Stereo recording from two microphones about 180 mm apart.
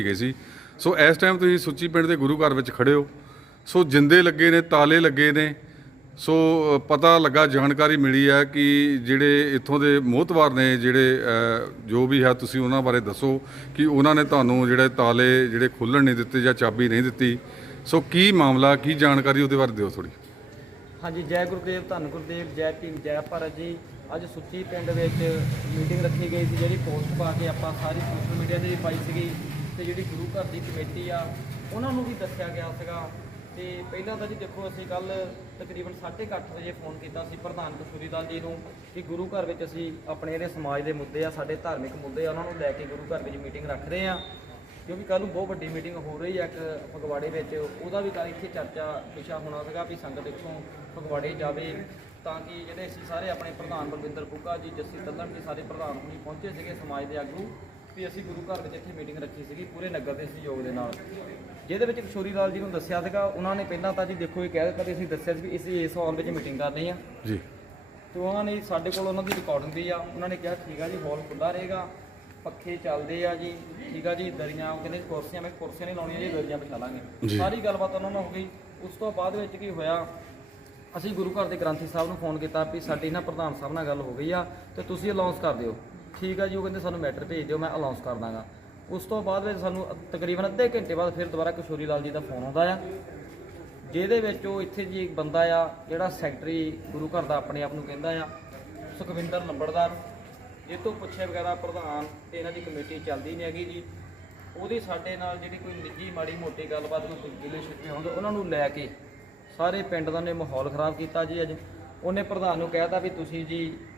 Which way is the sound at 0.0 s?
Centre (ahead or behind).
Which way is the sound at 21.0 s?
20° left (ahead or behind).